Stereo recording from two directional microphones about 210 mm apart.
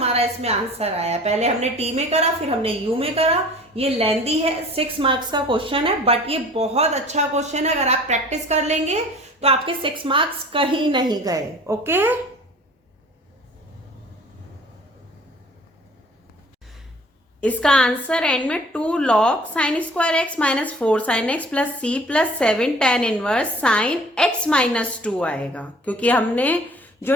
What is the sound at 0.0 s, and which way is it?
A woman's voice, 30° right (ahead or behind).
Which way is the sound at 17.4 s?
5° left (ahead or behind).